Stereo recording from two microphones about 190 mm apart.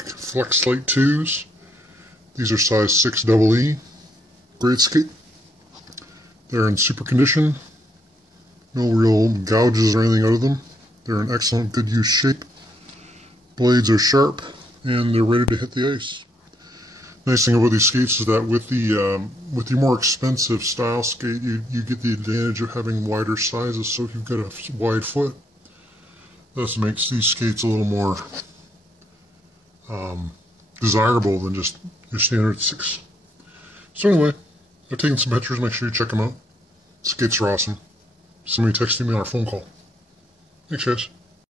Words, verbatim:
Flex Slate twos. These are size six double E. Great skate. They're in super condition. No real gouges or anything out of them. They're in excellent, good use shape. Blades are sharp, and they're ready to hit the ice. Nice thing about these skates is that with the um, with the more expensive style skate, you you get the advantage of having wider sizes. So if you've got a wide foot, this makes these skates a little more um, desirable than just your standard six. So anyway, I've taken some pictures. Make sure you check them out. Skates are awesome. Somebody texted me on our phone call. Thanks, guys.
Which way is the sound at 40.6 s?
5° right (ahead or behind).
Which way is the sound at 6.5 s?
15° right (ahead or behind).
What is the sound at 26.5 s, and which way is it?
A man's voice, 10° right (ahead or behind).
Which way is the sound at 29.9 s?
15° right (ahead or behind).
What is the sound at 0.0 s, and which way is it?
Speech, 15° right (ahead or behind).